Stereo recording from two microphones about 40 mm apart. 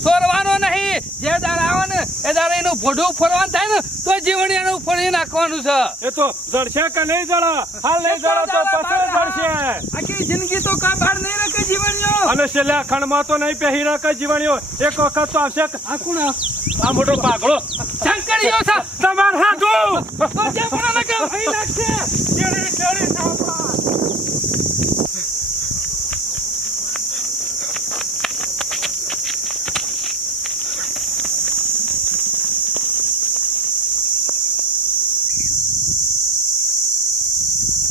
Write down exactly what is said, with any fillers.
છોડવાનો નહીં. જે દાડા આવે ને એ દાડા એનું ભોડું ફોડવાનું થાય ને તો જીવણી એનું ફોડી નાખવાનું છે. એ તો જડશે કે નહીં જડે? હાલ નહીં જડે તો પછી જડશે. આખી જિંદગી તો કા બહાર નહીં રાખે જીવણીઓ. અને છેલ્લા ખંડમાં તો નહીં પહેરી રાખે જીવણીઓ. એક વખત તો આવશે. આ કોણ? આ મોટો પાગડો શંકરીઓ છે તમાર હાથું. તો જે પણ લગે ભાઈ લાગશે. કેડી કેડી સાપા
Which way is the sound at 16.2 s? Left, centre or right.
Right.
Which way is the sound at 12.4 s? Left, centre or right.
Right.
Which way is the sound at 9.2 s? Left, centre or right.
Right.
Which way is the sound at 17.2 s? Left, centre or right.
Centre.